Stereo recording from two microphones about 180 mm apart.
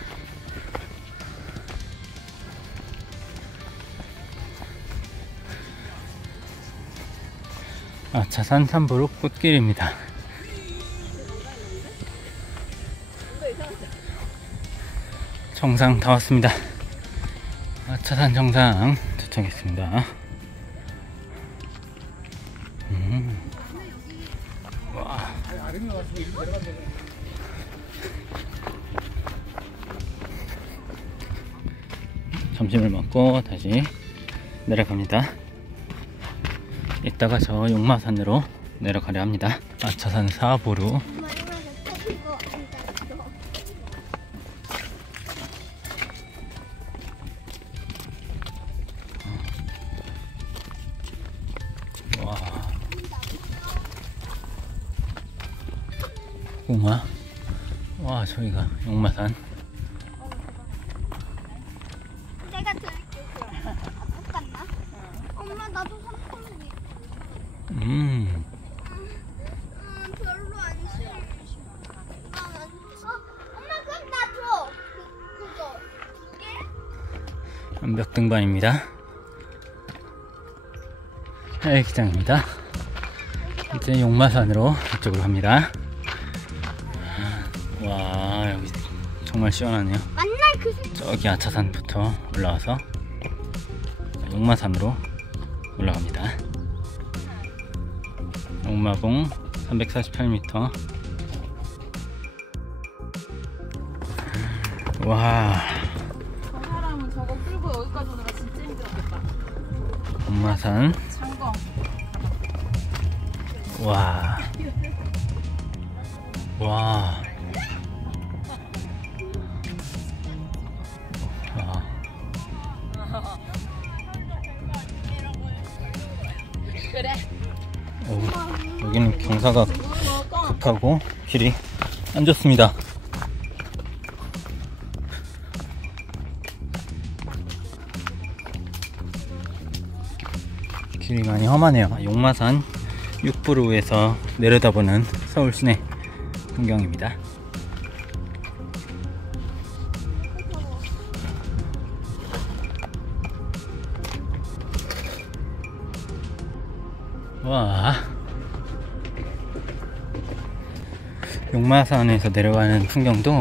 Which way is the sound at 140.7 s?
5° right (ahead or behind).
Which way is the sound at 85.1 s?
Centre (ahead or behind).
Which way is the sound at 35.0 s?
15° right (ahead or behind).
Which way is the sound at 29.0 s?
5° right (ahead or behind).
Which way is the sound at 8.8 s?
5° right (ahead or behind).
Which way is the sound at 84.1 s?
25° right (ahead or behind).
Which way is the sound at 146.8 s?
5° right (ahead or behind).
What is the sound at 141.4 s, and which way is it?
Speech, 20° right (ahead or behind).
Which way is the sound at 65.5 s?
Centre (ahead or behind).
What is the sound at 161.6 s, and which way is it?
Speech, 5° right (ahead or behind).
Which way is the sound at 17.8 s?
10° right (ahead or behind).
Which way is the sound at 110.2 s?
Centre (ahead or behind).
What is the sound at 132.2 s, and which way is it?
Speech, 10° right (ahead or behind).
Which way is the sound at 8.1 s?
25° right (ahead or behind).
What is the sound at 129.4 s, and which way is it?
Speech, 20° right (ahead or behind).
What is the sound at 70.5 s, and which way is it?
Vehicle, 20° left (ahead or behind).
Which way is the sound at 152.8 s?
Centre (ahead or behind).